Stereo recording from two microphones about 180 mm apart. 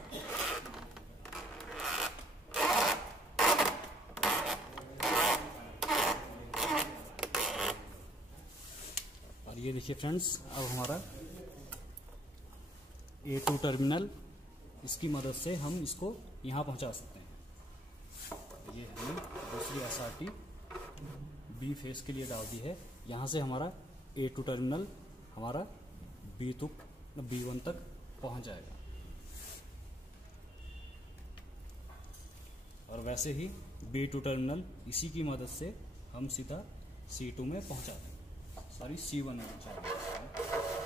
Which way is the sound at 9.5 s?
35° left (ahead or behind).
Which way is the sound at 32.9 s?
40° left (ahead or behind).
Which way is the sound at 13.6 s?
25° left (ahead or behind).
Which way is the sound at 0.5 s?
Centre (ahead or behind).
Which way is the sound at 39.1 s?
35° left (ahead or behind).